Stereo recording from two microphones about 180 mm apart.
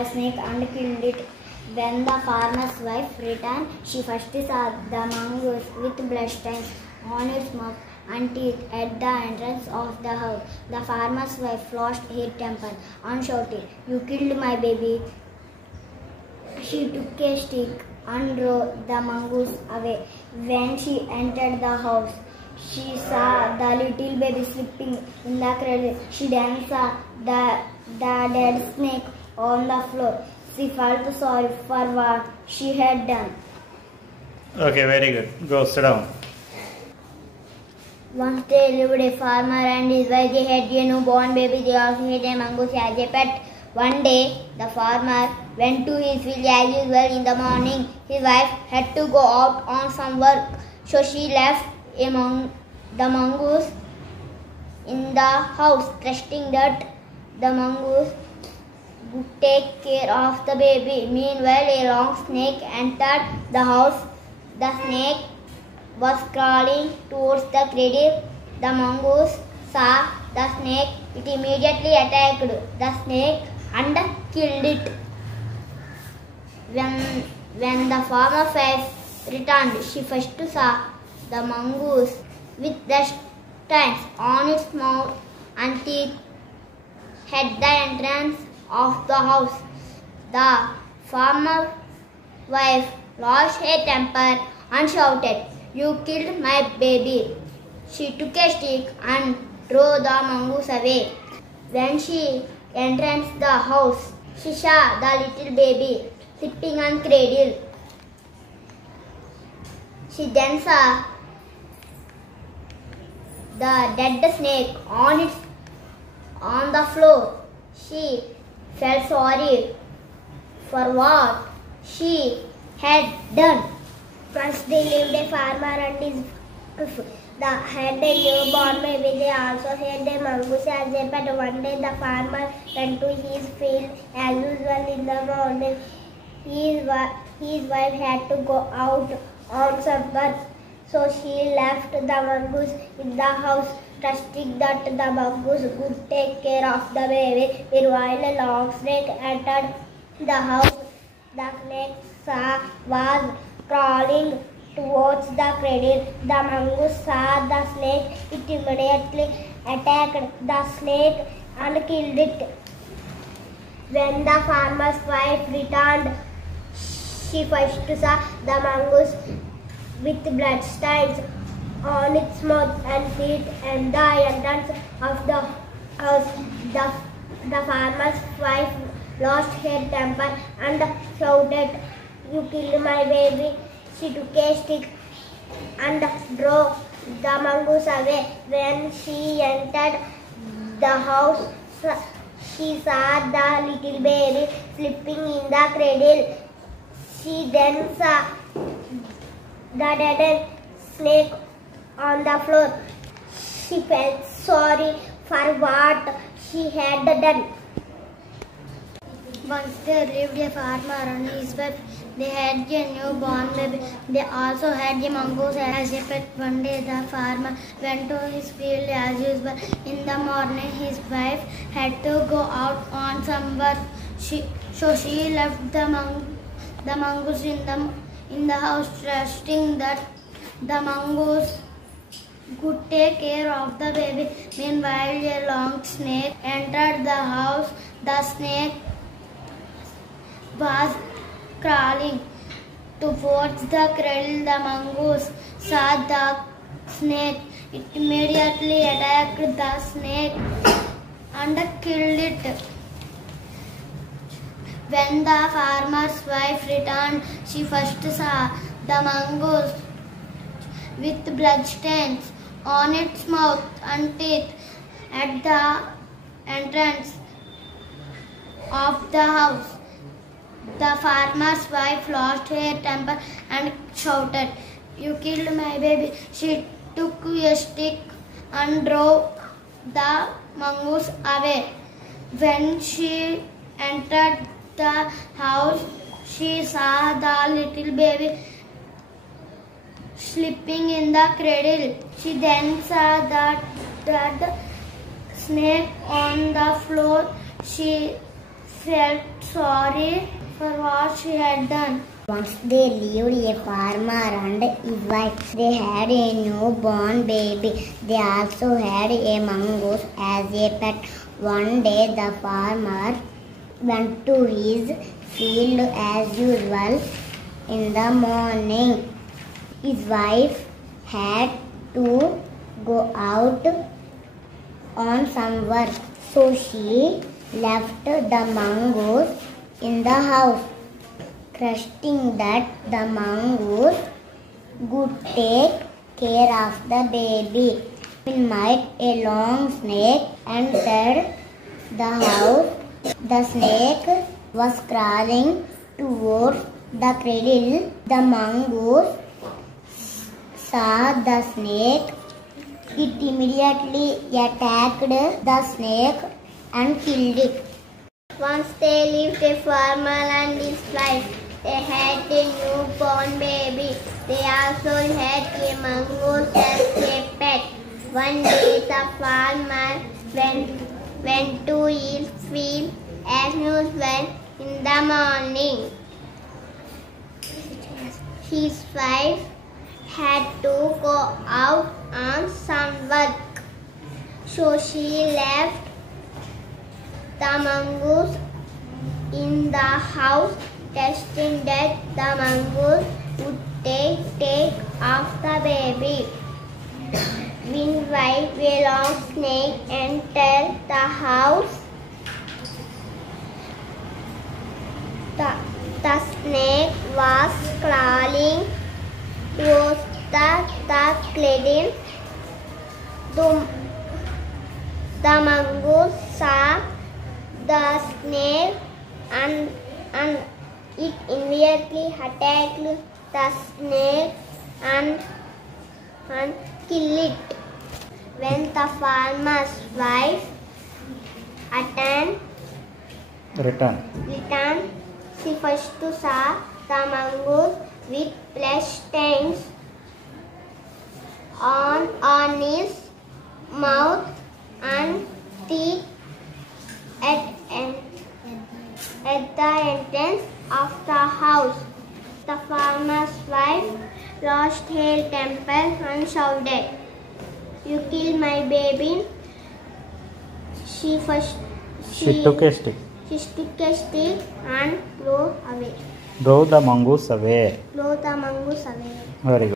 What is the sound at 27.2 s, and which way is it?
A child's voice, 5° right (ahead or behind).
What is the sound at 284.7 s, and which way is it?
Child singing, 5° left (ahead or behind).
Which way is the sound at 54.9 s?
Centre (ahead or behind).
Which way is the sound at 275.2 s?
5° left (ahead or behind).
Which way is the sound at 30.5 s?
10° right (ahead or behind).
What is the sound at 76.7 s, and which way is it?
A child's voice, centre (ahead or behind).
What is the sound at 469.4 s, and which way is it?
A man's voice, 25° right (ahead or behind).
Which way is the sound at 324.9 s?
10° left (ahead or behind).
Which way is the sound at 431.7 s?
5° left (ahead or behind).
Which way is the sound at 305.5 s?
5° left (ahead or behind).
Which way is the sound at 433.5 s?
20° right (ahead or behind).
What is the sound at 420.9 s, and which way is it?
Child singing, 5° right (ahead or behind).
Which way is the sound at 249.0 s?
5° left (ahead or behind).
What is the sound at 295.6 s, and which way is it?
A child's voice, 10° left (ahead or behind).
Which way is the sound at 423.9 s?
10° right (ahead or behind).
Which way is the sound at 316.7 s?
5° left (ahead or behind).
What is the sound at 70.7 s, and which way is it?
A child's voice, centre (ahead or behind).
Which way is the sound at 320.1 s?
5° left (ahead or behind).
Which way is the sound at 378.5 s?
Centre (ahead or behind).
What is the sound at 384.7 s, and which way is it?
A child's voice, 5° left (ahead or behind).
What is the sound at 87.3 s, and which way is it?
A child's voice, centre (ahead or behind).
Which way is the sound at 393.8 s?
5° left (ahead or behind).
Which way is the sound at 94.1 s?
Centre (ahead or behind).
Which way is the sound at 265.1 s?
5° left (ahead or behind).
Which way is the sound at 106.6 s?
Centre (ahead or behind).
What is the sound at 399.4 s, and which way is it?
Child singing, 5° left (ahead or behind).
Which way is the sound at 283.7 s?
5° left (ahead or behind).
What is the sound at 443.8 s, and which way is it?
A child's voice, 5° left (ahead or behind).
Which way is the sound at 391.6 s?
Centre (ahead or behind).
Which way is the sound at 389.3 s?
5° left (ahead or behind).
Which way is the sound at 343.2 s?
5° left (ahead or behind).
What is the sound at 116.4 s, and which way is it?
A woman's voice, centre (ahead or behind).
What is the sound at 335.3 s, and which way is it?
A woman's voice, 10° left (ahead or behind).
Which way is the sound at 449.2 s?
5° left (ahead or behind).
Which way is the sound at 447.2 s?
5° left (ahead or behind).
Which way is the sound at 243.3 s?
10° left (ahead or behind).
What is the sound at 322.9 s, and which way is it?
A child's voice, 10° left (ahead or behind).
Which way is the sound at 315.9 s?
5° left (ahead or behind).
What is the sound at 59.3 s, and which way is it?
A child's voice, centre (ahead or behind).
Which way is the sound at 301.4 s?
10° left (ahead or behind).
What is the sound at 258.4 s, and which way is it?
Child singing, 5° left (ahead or behind).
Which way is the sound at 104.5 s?
Centre (ahead or behind).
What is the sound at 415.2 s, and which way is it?
Child singing, 5° left (ahead or behind).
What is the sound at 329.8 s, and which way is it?
Child singing, 5° left (ahead or behind).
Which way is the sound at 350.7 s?
5° left (ahead or behind).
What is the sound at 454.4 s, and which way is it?
A child's voice, 5° left (ahead or behind).